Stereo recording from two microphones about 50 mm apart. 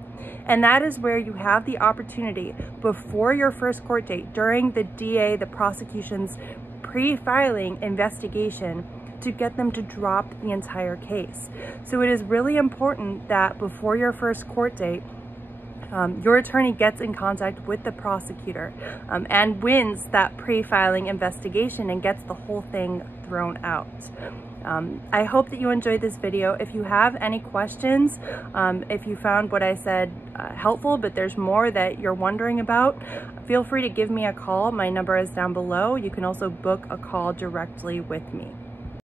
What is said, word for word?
And that is where you have the opportunity before your first court date, during the D A, the prosecution's pre-filing investigation, to get them to drop the entire case. So it is really important that before your first court date, Um, your attorney gets in contact with the prosecutor um, and wins that pre-filing investigation and gets the whole thing thrown out. Um, I hope that you enjoyed this video. If you have any questions, um, if you found what I said uh, helpful, but there's more that you're wondering about, feel free to give me a call. My number is down below. You can also book a call directly with me.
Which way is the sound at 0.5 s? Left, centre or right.
Left.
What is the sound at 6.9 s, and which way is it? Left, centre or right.
Speech, left.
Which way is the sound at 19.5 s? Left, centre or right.
Left.